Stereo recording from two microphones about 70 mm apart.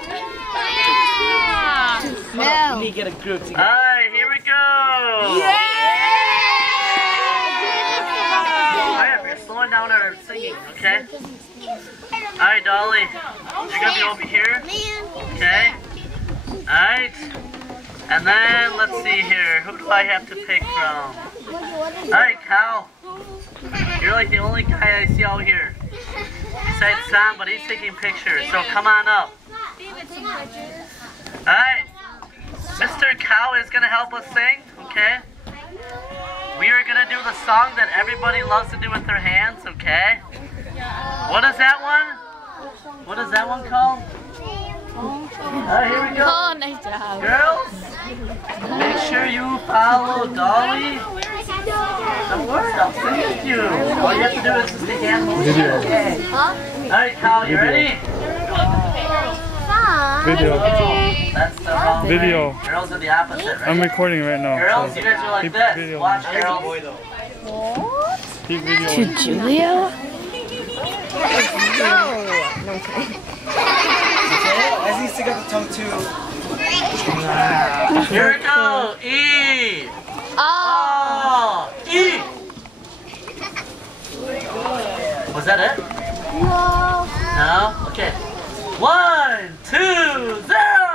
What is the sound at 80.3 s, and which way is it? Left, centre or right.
A child's voice, centre.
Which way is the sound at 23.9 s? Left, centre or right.
Right.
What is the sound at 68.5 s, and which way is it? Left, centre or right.
Speech, left.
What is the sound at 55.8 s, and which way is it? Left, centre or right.
Speech, centre.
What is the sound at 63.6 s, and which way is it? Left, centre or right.
Speech, left.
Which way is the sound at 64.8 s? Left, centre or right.
Centre.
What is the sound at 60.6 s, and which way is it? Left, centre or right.
Speech, centre.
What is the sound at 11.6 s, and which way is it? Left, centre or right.
Children playing, centre.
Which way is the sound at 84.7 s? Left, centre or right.
Centre.